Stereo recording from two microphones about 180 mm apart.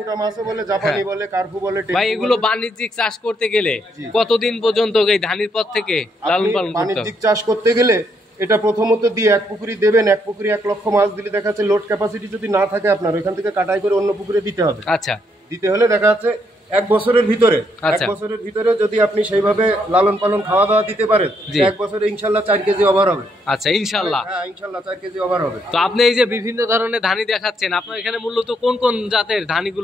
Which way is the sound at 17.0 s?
30° right (ahead or behind).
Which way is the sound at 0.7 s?
Centre (ahead or behind).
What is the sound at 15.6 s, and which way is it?
A man's voice, 15° right (ahead or behind).